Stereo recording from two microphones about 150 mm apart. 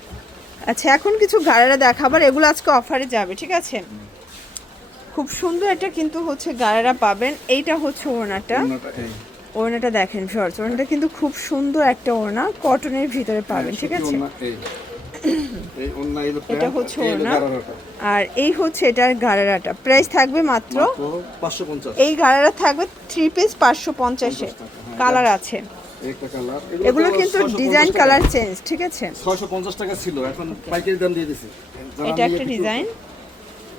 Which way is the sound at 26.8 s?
15° left (ahead or behind).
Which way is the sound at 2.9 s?
10° left (ahead or behind).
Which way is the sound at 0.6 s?
15° left (ahead or behind).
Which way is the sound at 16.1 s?
5° left (ahead or behind).